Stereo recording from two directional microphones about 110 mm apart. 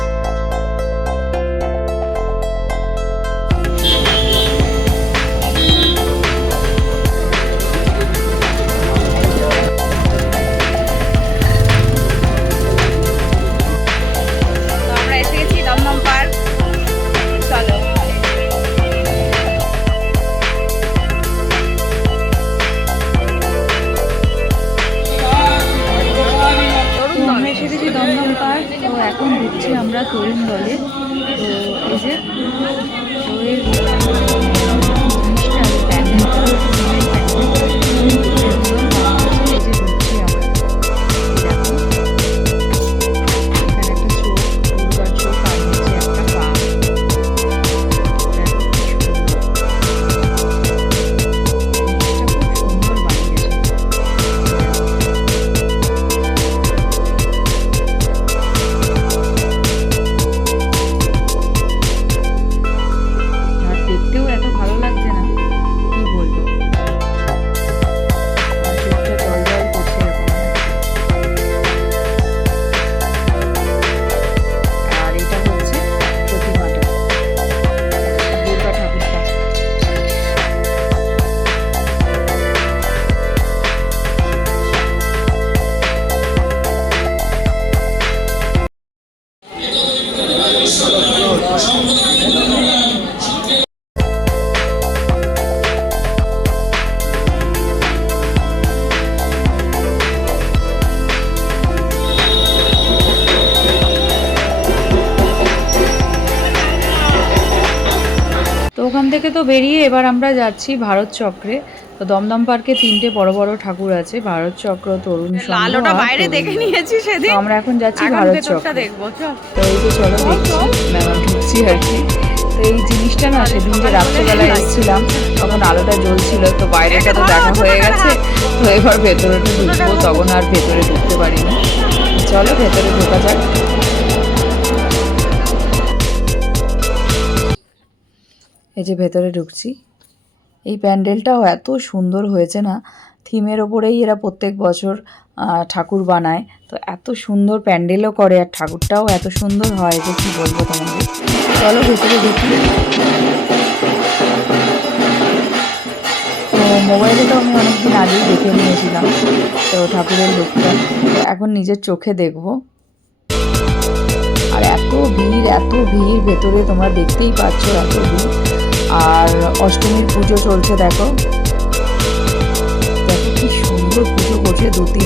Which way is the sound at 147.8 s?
Centre (ahead or behind).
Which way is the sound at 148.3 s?
15° left (ahead or behind).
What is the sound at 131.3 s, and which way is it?
Music, centre (ahead or behind).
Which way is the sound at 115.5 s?
5° left (ahead or behind).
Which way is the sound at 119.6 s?
Centre (ahead or behind).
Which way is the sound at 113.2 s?
15° left (ahead or behind).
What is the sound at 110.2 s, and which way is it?
A woman's voice, 25° left (ahead or behind).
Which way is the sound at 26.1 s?
Centre (ahead or behind).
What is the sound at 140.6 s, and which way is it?
Speech, 30° left (ahead or behind).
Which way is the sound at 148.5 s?
Centre (ahead or behind).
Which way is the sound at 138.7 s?
25° left (ahead or behind).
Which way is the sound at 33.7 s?
Centre (ahead or behind).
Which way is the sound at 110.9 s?
15° left (ahead or behind).